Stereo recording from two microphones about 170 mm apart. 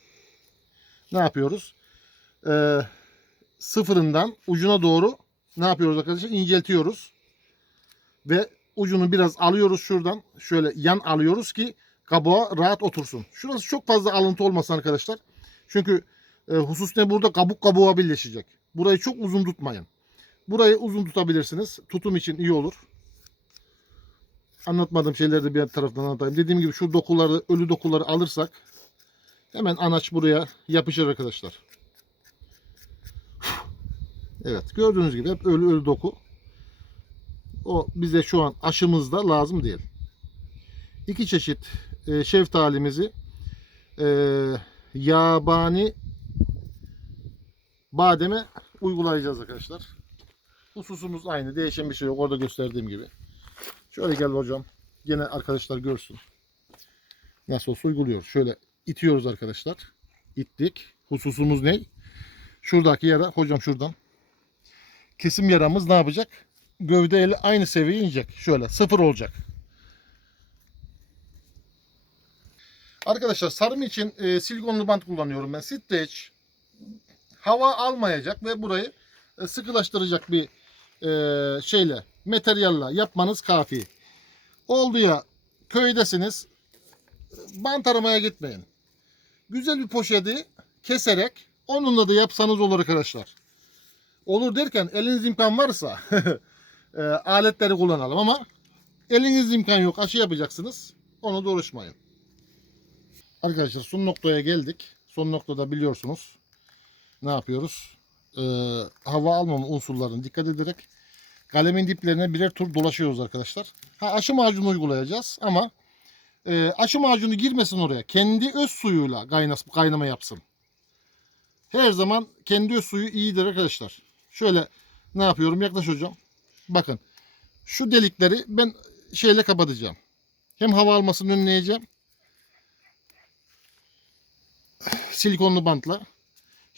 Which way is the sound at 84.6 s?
25° left (ahead or behind).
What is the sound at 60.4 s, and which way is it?
Speech, 90° left.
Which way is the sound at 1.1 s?
10° left (ahead or behind).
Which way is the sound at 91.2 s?
30° left (ahead or behind).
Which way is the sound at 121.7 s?
45° left (ahead or behind).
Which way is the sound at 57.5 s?
60° left (ahead or behind).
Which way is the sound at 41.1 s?
25° left (ahead or behind).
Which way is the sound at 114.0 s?
35° left (ahead or behind).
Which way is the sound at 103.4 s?
50° left (ahead or behind).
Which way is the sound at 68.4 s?
40° left (ahead or behind).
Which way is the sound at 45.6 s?
25° left (ahead or behind).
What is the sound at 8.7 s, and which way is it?
Speech, 20° left (ahead or behind).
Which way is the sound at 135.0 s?
55° left (ahead or behind).